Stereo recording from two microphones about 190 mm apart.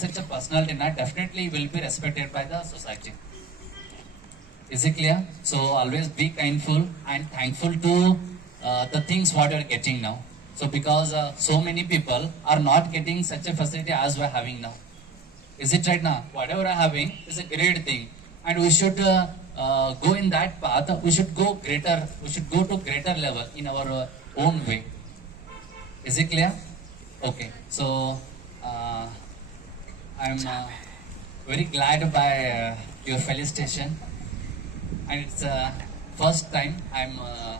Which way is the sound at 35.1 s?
60° left (ahead or behind).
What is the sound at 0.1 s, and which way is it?
A man's voice, 55° left (ahead or behind).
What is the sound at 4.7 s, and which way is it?
A man's voice, 60° left (ahead or behind).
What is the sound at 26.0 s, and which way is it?
A woman's voice, 65° left (ahead or behind).